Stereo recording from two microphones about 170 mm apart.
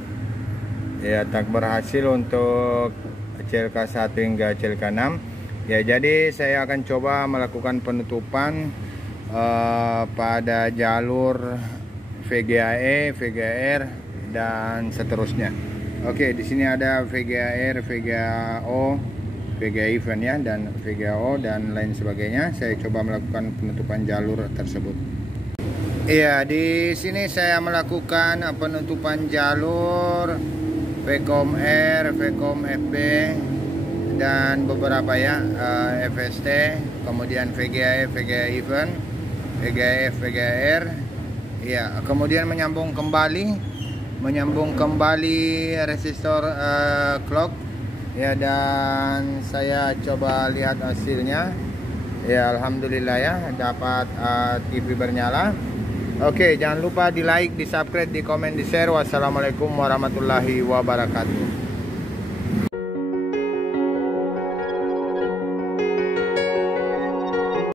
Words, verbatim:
Ya, tak berhasil untuk C L K satu hingga C L K enam. Ya, jadi saya akan coba melakukan penutupan uh, pada jalur V G A E, V G A R dan seterusnya. Oke, di sini ada V G A R, V G A O, V G A event ya, dan V G A O dan lain sebagainya. Saya coba melakukan penutupan jalur tersebut. Iya, di sini saya melakukan penutupan jalur Vcom R, Vcom F B dan beberapa ya, uh, F S T, kemudian V G A E, V G A event, V G A F, V G A R. Ya, kemudian menyambung kembali, menyambung kembali resistor uh, clock. Ya, dan saya coba lihat hasilnya. Ya, alhamdulillah ya, dapat uh, T V bernyala. Oke, jangan lupa di like, di subscribe, di komen, di share. Wassalamualaikum warahmatullahi wabarakatuh.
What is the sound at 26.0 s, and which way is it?
Speech, 5° right (ahead or behind).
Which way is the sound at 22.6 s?
Centre (ahead or behind).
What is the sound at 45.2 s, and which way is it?
Speech, 5° right (ahead or behind).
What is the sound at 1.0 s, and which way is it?
Speech, 5° left (ahead or behind).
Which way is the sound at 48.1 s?
15° left (ahead or behind).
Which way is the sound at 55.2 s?
Centre (ahead or behind).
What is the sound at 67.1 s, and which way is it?
Music, centre (ahead or behind).